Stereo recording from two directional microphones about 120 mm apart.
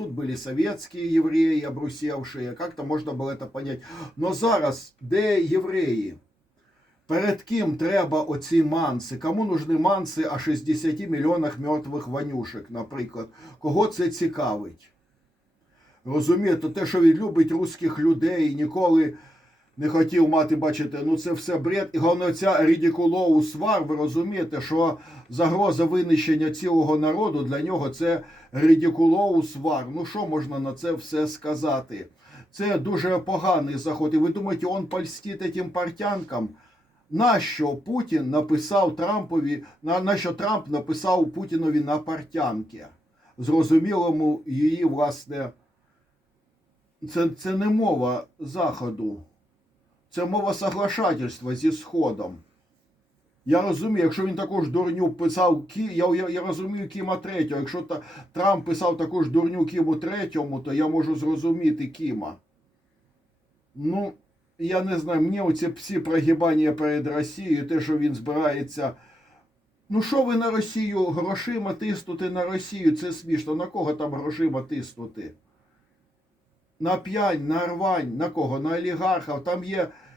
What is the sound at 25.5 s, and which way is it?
Speech, centre (ahead or behind).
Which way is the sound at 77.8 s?
Centre (ahead or behind).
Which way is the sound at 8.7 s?
30° left (ahead or behind).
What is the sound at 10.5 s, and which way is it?
Speech, centre (ahead or behind).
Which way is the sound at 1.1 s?
Centre (ahead or behind).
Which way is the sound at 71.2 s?
35° left (ahead or behind).